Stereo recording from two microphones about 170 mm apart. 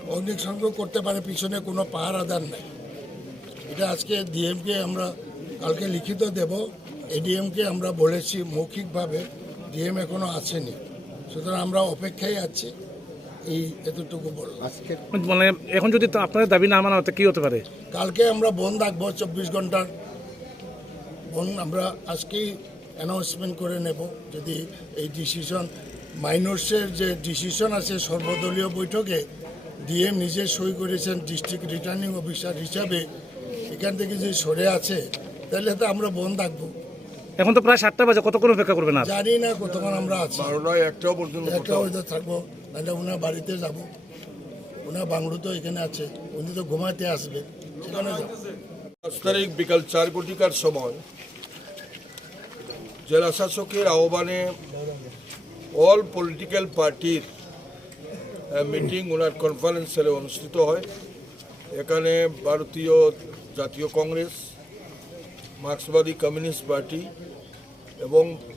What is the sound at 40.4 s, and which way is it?
Speech, 10° right (ahead or behind).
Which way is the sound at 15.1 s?
10° right (ahead or behind).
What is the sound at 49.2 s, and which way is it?
A man's voice, centre (ahead or behind).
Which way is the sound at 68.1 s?
10° right (ahead or behind).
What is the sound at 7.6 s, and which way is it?
A man's voice, 5° left (ahead or behind).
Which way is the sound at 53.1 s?
5° right (ahead or behind).